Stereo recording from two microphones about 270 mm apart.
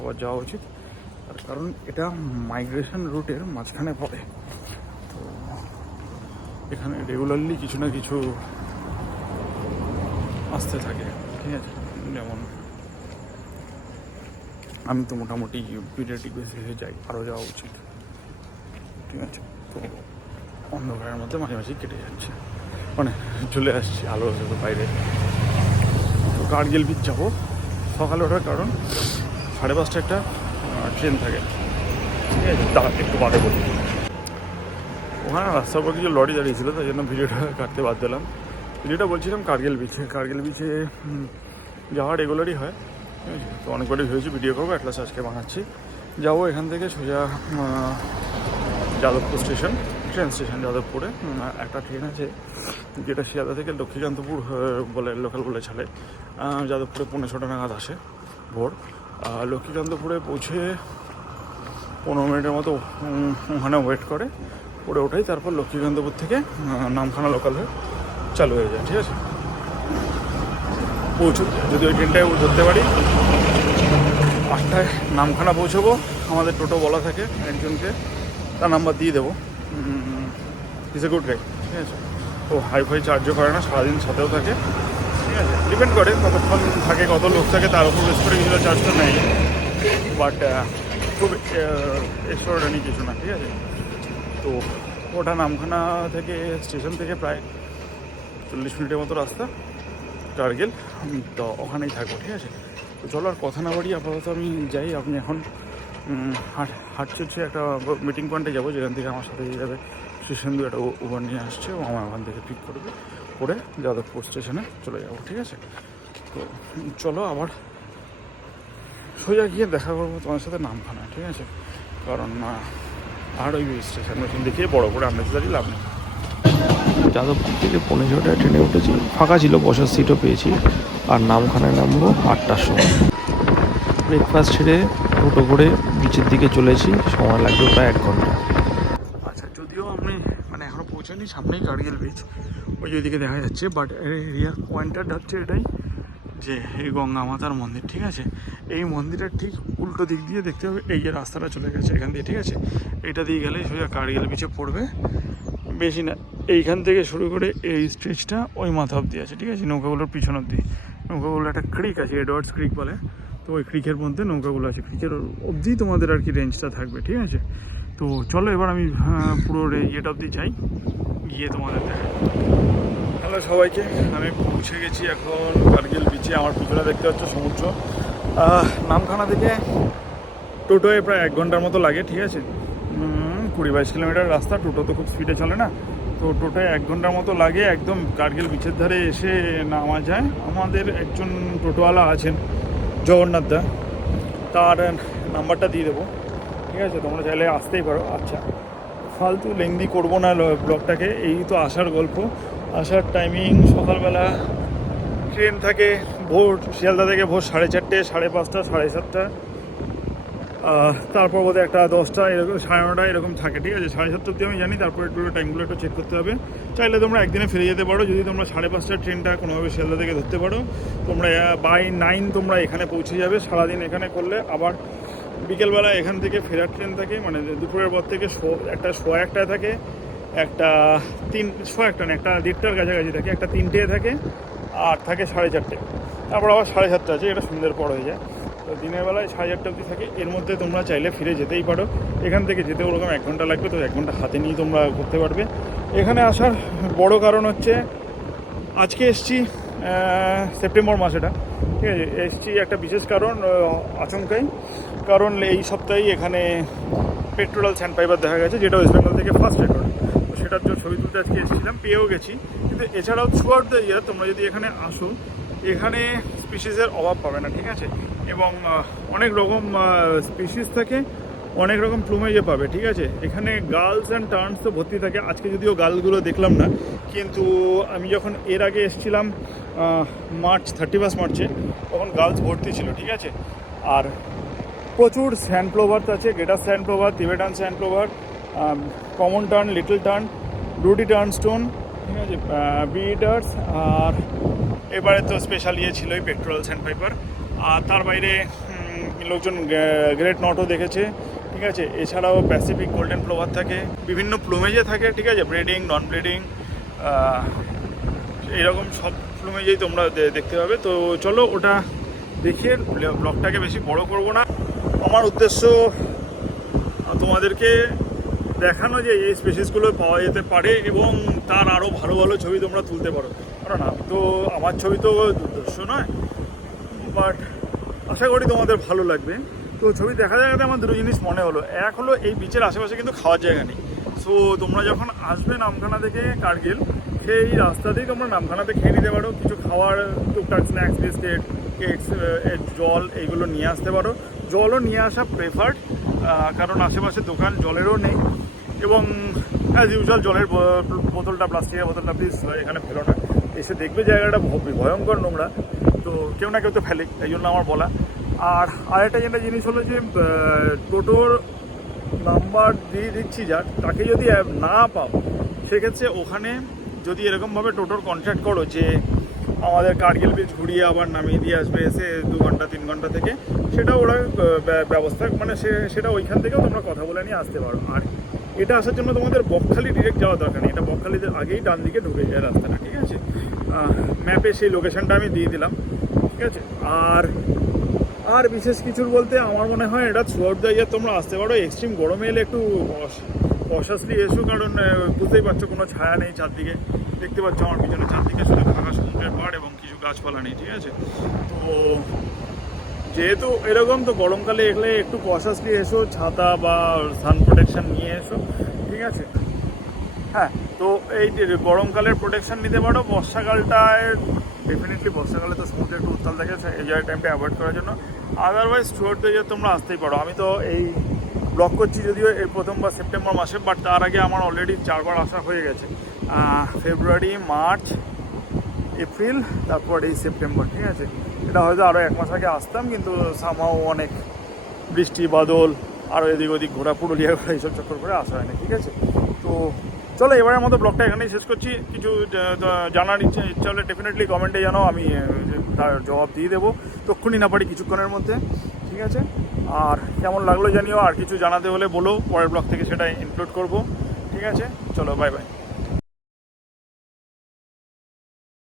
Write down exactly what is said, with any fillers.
যাওয়া উচিত, তার কারণ এটা মাইগ্রেশন রুটের মাঝখানে পড়ে। তো এখানে রেগুলারলি কিছু না কিছু আসতে থাকে, ঠিক আছে। যেমন আমি তো মোটামুটি পিরিয়ডিক বেসিসে যাই, আরও যাওয়া উচিত, ঠিক আছে। তো অন্ধকারের মধ্যে মাঝে মাঝে কেটে যাচ্ছে, মানে চলে আসছি আলো আসবে বাইরে। তো কার্গিল বিচ যাবো সকালে ওঠার কারণ সাড়ে পাঁচটা একটা ট্রেন থাকে, ঠিক আছে। তার একটু বাদে বলি, ওখানে রাস্তার পর কিছু লরি দাঁড়িয়েছিল, তাই জন্য ভিডিওটা কাটতে বাদ দিলাম। ভিডিওটা বলছিলাম কার্গিল বিচে, কার্গিল বিচে যাওয়া রেগুলারই হয়, ঠিক আছে। তো অনেকবারই হয়েছে ভিডিও করবো, অ্যাটলাস আজকে বানাচ্ছি। যাবো এখান থেকে সোজা যাদবপুর স্টেশন, ট্রেন স্টেশন যাদবপুরে একটা ট্রেন আছে যেটা শিয়ালদা থেকে লক্ষ্মীকান্তপুর বলে লোকাল বলে ছাড়ে, যাদবপুরে পৌনে ছটা নাগাদ আসে ভোর। লক্ষ্মীকান্তপুরে পৌঁছে পনেরো মিনিটের মতো ওখানে ওয়েট করে, পরে ওঠাই, তারপর লক্ষ্মীকান্তপুর থেকে নামখানা লোকাল হয়ে চালু হয়ে যায়, ঠিক আছে। পৌঁছ যদি ওই ট্রেনটায় ধরতে পারি আটটায় নামখানা পৌঁছবো। আমাদের টোটো বলা থাকে একজনকে, তার নাম্বার দিয়ে দেবো, ইজ এ গুড গাই, ঠিক আছে। ও হাইফাই চার্জও করে না, সারাদিন সাথেও থাকে, ঠিক আছে। ডিপেন্ড করে কতক্ষণ থাকে, কত লোক থাকে তার উপর বেশ করে কিছুটা চার্জ তো নেই, বাট খুব এক্সট্রাঅর্ডিনারি কিছু না, ঠিক আছে। তো ওটা নামখানা থেকে স্টেশন থেকে প্রায় চল্লিশ মিনিটের মতো রাস্তা কার্গিল, তো ওখানেই থাকবো, ঠিক আছে। তো চলো আর কথা না বাড়ি, আপাতত আমি যাই। আপনি এখন হাট হাঁটছি হচ্ছে একটা মিটিং পয়েন্টে যাবো, যেখান থেকে আমার সাথে যাবে সুশেন্দু, একটা উবার নিয়ে আসছে, ও আমার ওখান থেকে পিক করবে, করে যাদবপুর স্টেশনে চলে যাবো, ঠিক আছে। তো চলো আবার সোজা গিয়ে দেখা করবো তোমার সাথে নামখানা, ঠিক আছে। কারণ আর ওই স্টেশন মেশিন দেখিয়ে বড় করে আননেসেসারি লাভ নেই। যাদবপুর থেকে পৌনে ছটায় ট্রেনে উঠেছি, ফাঁকা ছিল, বসার সিটও পেয়েছি, আর নামখানায় নামবো আটটার সময়। ব্রেকফাস্ট ছেড়ে টোটো করে বিচের দিকে চলেছি, সময় লাগবে প্রায় এক ঘন্টা। আচ্ছা, যদিও আমি মানে এখনও পৌঁছাইনি, সামনেই কার্গিল বিচ ওই ওইদিকে দেখা যাচ্ছে, বাট রিয়াল পয়েন্টটা হচ্ছে এটাই যে এই গঙ্গা মাতার মন্দির, ঠিক আছে। এই মন্দিরের ঠিক উল্টো দিক দিয়ে দেখতে হবে এই যে রাস্তাটা চলে গেছে এখান দিয়ে, ঠিক আছে। এইটা দিয়ে গেলে সোজা কার্গিল বিচে পড়বে, বেশি না, এইখান থেকে শুরু করে এই স্ট্রেচটা ওই মাথা অব্দি আছে, ঠিক আছে। নৌকাগুলোর পিছন অব্দি, নৌকাগুলো একটা ক্রিক আছে, এডওয়ার্ডস ক্রিক বলে, তো ওই ক্রিকের মধ্যে নৌকাগুলো আছে, ক্রিকের অবধি তোমাদের আর কি রেঞ্জটা থাকবে, ঠিক আছে। তো চলো এবার আমি পুরো ইয়েটা অবধি যাই, গিয়ে তোমাদের দেখাই। হ্যালো সবাইকে, আমি পৌঁছে গেছি এখন কার্গিল বিচে। আমার পিছনে দেখতে হচ্ছে সমুদ্র। নামখানা থেকে টোটোয় প্রায় এক ঘন্টার মতো লাগে, ঠিক আছে। কুড়ি বাইশ কিলোমিটার রাস্তা, টোটো তো খুব স্পিডে চলে না, তো টোটোয় এক ঘন্টার মতো লাগে। একদম কার্গিল বিচের ধারে এসে নামা যায়। আমাদের একজন টোটোওয়ালা আছেন জগন্নাথ দা, তার নাম্বারটা দিয়ে দেবো, ঠিক আছে। তোমরা চাইলে আসতেই পারো। আচ্ছা, ফালতু লেংদি করবো না ব্লগটাকে, এই তো আসার গল্প। আসার টাইমিং সকালবেলা ট্রেন থাকে ভোর শিয়ালদা থেকে ভোর সাড়ে চারটে, সাড়ে পাঁচটা, সাড়ে সাতটা, তারপর বোধহয় একটা দশটা, এরকম সাড়ে নটা এরকম থাকে, ঠিক আছে। সাড়ে সাতটা অবধি আমি জানি, তারপর একটু টাইমগুলো একটু চেক করতে হবে। চাইলে তোমরা একদিনে ফিরে যেতে পারো, যদি তোমরা সাড়ে পাঁচটার ট্রেনটা কোনোভাবে শিয়ালদা থেকে ধরতে পারো, তোমরা বাই নাইন তোমরা এখানে পৌঁছে যাবে। সারাদিন এখানে করলে আবার বিকেলবেলা এখান থেকে ফেরার ট্রেন থাকে, মানে দুপুরের পর থেকে শো একটা শো একটায় থাকে, একটা তিন শো একটা একটা দেড়টার কাছাকাছি থাকে, একটা তিনটে থাকে আর থাকে সাড়ে চারটে, তারপর আবার সাড়ে সাতটা আছে, এটা সন্ধ্যের পর হয়ে যায়। তো দিনের বেলায় সাড়ে চারটে অবধি থাকে। এর মধ্যে তোমরা চাইলে ফিরে যেতেই পারো, এখান থেকে যেতে ওরকম এক ঘন্টা লাগবে, তো এক ঘন্টা হাতে নিয়ে তোমরা ঘুরতে পারবে। এখানে আসার বড় কারণ হচ্ছে আজকে এসছি সেপ্টেম্বর মাসেটা, ঠিক আছে, এসছি একটা বিশেষ কারণ আচমকাই, কারণ এই সপ্তাহেই এখানে পেট্রোল স্যান্ড পাইপার দেখা গেছে, যেটা ওয়েস্ট বেঙ্গল থেকে ফার্স্ট রেকর্ড। তো সেটার জন্য ছবি তুলতে আজকে এসেছিলাম, পেয়েও গেছি। কিন্তু এছাড়াও থ্রু আউট দ্য ইয়ার তোমরা যদি এখানে আসো, এখানে স্পিসিসের অভাব পাবে না, ঠিক আছে, এবং অনেক রকম স্পিসিস থাকে, অনেক রকম প্লুমেজে পাবে, ঠিক আছে। এখানে গার্লস অ্যান্ড টার্নস তো ভর্তি থাকে। আজকে যদিও গার্লগুলো দেখলাম না, কিন্তু আমি যখন এর আগে এসেছিলাম মার্চ থার্টি ফার্স্ট মার্চে, তখন গার্লস ভর্তি ছিল, ঠিক আছে। আর প্রচুর স্যান্ড প্লোভার আছে, greater sand plover, Tibetan sand plover, common turn, little turn, Rudi turn stone, ঠিক আছে, বিটার্স, আর এবারে তো স্পেশাল ইয়ে ছিলই পেট্রোল স্যান্ড পাইপার। আর তার বাইরে লোকজন গ্রেট নটও দেখেছে, ঠিক আছে। এছাড়াও প্যাসিফিক গোল্ডেন প্লোভার থাকে, বিভিন্ন প্লুমেজে থাকে, ঠিক আছে, ব্রিডিং, নন ব্রিডিং, এইরকম সব প্লুমেজেই তোমরা দেখতে পাবে। তো চলো ওটা দেখিয়ে ব্লগটাকে বেশি বড় করব না। আমার উদ্দেশ্য তোমাদেরকে দেখানো যে এই স্পেসিসগুলো পাওয়া যেতে পারে এবং তার আরও ভালো ভালো ছবি তোমরা তুলতে পারো। কারণ আমি তো আমার ছবি তো দুর্দর্শ নয়, বাট আশা করি তোমাদের ভালো লাগবে। তো ছবি দেখা দেখাতে আমার দুটো জিনিস মনে হলো। এক হলো এই বিচের আশেপাশে কিন্তু খাওয়ার জায়গা নেই। সো তোমরা যখন আসবে নামখানা থেকে কার্গিল, সেই রাস্তাতেই তোমরা নামখানাতে খেয়ে নিতে পারো, কিছু খাওয়ার টুকটাক স্ন্যাক্স, বিস্কিট, কেকস, জল এইগুলো নিয়ে আসতে পারো। জলও নিয়ে আসা প্রেফার্ড, কারণ আশেপাশে দোকান জলেরও নেই। এবং অ্যাজ ইউজুয়াল জলের বোতলটা, প্লাস্টিকের বোতলটা প্লিজ এখানে ফেলো না। এসে দেখবে জায়গাটা ভয়ঙ্কর নোংরা, তো কেউ না কেউ তো ফেলে, এই জন্য আমার বলা। আর আরেকটা যেটা জিনিস হলো যে টোটোর নাম্বার দিয়ে দিচ্ছি যার, তাকে যদি না পাও, সেক্ষেত্রে ওখানে যদি এরকমভাবে টোটোর কন্ট্যাক্ট করো যে আমাদের কার্গিল বিচ ঘুরিয়ে আবার নামিয়ে দিয়ে আসবে এসে দু ঘন্টা তিন ঘন্টা থেকে, সেটা ওরা ব্যবস্থা, মানে সে সেটা ওইখান থেকেও তোমরা কথা বলে নিয়ে আসতে পারো। আর এটা আসার জন্য তোমাদের বকখালি ডিরেক্ট যাওয়া দরকার নেই, এটা বকখালিতে আগেই ডান দিকে ঢুকে যায় রাস্তাটা, ঠিক আছে। ম্যাপে সেই লোকেশানটা আমি দিয়ে দিলাম, ঠিক আছে। আর আর বিশেষ কিছুর বলতে আমার মনে হয় এটা থ্রু আউট দ্য ইয়ার তোমরা আসতে পারো। এক্সট্রিম গরমে এলে একটু কশাসলি এসো, কারণ বুঝতেই পারছো কোনো ছায়া নেই চারদিকে, দেখতে পাচ্ছ আমার পিছনে চারদিকে শুধু ফাঁকা সমুদ্রের পাড় এবং কিছু গাছপালা নেই, ঠিক আছে। তো যেহেতু এরকম, তো গরমকালে এগলে একটু কশাসলি এসো, ছাতা বা সান প্রোটেকশান নিয়ে এসো, ঠিক আছে। হ্যাঁ, তো এই গরমকালের প্রোটেকশান নিতে পারো। বর্ষাকালটায় ডেফিনেটলি, বর্ষাকালে তো সমুদ্রে একটু উত্তাল থাকে, এই জায়গায় টাইমটা অ্যাভয়েড করার জন্য। Otherwise through out the year তোমরা আসতেই পারো। আমি তো এই ব্লগ করছি যদিও এই প্রথমবার সেপ্টেম্বর মাসে, বাট তার আগে আমার অলরেডি চারবার আসা হয়ে গেছে। ফেব্রুয়ারি, মার্চ, এপ্রিল, তারপর এই সেপ্টেম্বর, ঠিক আছে। এটা হয়তো আরও এক মাস আগে আসতাম, কিন্তু সামহাও অনেক বৃষ্টি বাদল আরও এদিক ওদিক ঘোরা, পুরুলিয়া ঘোরা, এইসব চক্কর করে আসা হয় না, ঠিক আছে। তো চলো এবারে আমাদের ব্লগটা এখানেই শেষ করছি। কিছু জানার ইচ্ছা ইচ্ছা হলে ডেফিনেটলি কমেন্টে জানাও, আমি তার জবাব দিয়ে দেবো তক্ষুনি না পারি কিছুক্ষণের মধ্যে, ঠিক আছে। আর কেমন লাগলো জানিও, আর কিছু জানাতে হলে বলো, পরের ব্লগ থেকে সেটা ইনক্লুড করবো, ঠিক আছে। চলো বাই বাই।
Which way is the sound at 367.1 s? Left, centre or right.
Centre.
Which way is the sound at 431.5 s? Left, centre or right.
Centre.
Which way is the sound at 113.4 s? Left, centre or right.
Centre.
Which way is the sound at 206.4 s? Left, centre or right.
Centre.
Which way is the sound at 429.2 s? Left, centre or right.
Centre.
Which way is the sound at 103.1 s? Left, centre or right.
Centre.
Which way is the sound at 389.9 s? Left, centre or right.
Centre.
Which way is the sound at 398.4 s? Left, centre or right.
Centre.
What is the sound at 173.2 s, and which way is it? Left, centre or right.
Speech, centre.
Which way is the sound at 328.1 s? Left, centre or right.
Centre.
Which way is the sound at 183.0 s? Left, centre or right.
Centre.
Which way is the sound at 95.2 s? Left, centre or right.
Centre.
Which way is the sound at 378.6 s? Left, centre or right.
Centre.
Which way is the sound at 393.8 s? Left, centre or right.
Centre.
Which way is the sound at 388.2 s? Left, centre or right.
Centre.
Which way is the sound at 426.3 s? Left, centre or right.
Centre.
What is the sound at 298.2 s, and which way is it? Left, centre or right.
Speech, centre.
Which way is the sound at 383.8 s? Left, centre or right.
Centre.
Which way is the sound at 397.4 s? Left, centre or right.
Centre.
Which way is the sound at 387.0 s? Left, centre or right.
Centre.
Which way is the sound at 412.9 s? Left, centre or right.
Centre.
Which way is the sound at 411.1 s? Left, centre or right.
Centre.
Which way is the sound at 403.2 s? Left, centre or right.
Centre.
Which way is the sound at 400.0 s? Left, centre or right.
Centre.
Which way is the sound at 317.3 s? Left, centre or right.
Centre.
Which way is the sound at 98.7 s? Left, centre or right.
Centre.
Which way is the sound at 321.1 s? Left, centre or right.
Centre.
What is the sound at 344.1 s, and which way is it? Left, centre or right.
Speech, centre.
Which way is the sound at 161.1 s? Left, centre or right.
Centre.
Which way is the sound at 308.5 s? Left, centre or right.
Centre.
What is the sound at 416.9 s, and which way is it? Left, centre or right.
Speech, centre.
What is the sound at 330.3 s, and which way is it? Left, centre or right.
Speech, centre.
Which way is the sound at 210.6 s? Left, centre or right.
Centre.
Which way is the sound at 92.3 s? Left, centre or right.
Centre.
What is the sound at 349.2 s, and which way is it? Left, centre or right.
Speech, centre.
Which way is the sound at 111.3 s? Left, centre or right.
Centre.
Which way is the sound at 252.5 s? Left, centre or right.
Centre.